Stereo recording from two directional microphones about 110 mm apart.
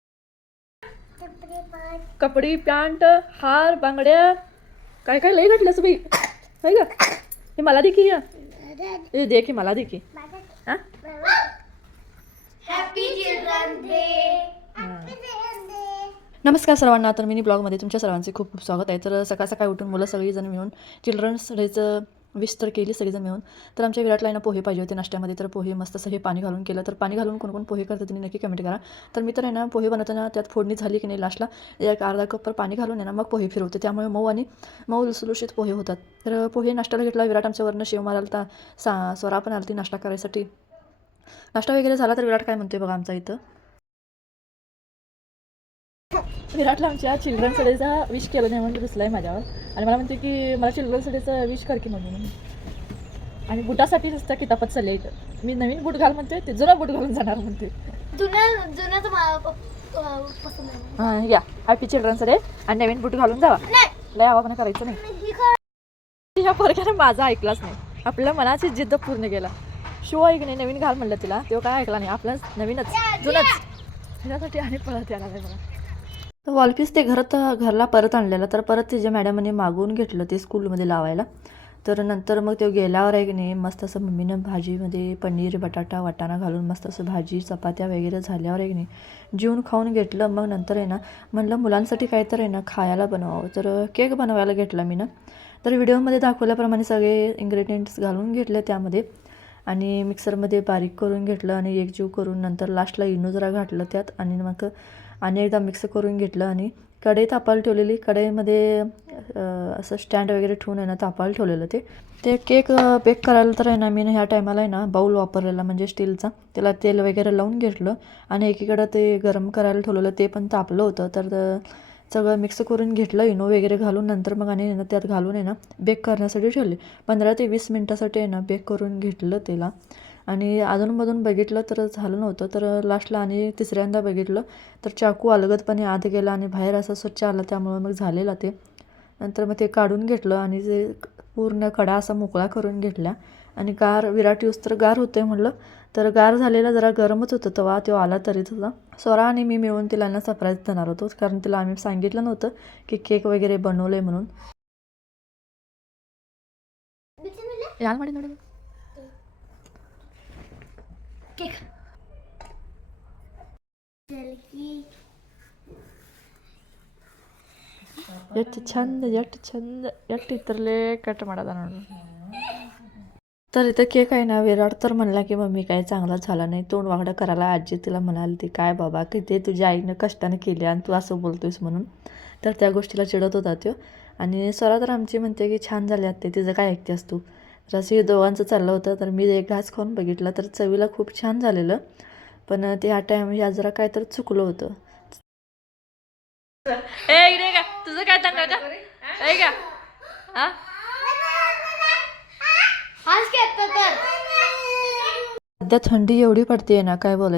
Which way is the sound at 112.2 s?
45° left (ahead or behind).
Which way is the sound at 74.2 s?
25° right (ahead or behind).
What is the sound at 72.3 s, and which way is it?
Speech, 20° right (ahead or behind).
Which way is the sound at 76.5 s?
30° left (ahead or behind).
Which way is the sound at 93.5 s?
35° left (ahead or behind).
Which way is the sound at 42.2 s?
20° left (ahead or behind).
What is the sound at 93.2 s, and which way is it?
A woman's voice, 25° left (ahead or behind).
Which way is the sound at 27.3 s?
30° left (ahead or behind).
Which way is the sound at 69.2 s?
15° right (ahead or behind).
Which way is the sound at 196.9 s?
Centre (ahead or behind).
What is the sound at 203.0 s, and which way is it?
A woman's voice, 15° left (ahead or behind).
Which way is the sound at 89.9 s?
25° left (ahead or behind).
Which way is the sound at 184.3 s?
30° left (ahead or behind).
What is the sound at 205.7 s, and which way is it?
A woman's voice, 40° left (ahead or behind).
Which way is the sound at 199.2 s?
Centre (ahead or behind).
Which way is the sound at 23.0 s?
45° left (ahead or behind).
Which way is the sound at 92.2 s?
40° left (ahead or behind).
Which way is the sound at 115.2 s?
35° left (ahead or behind).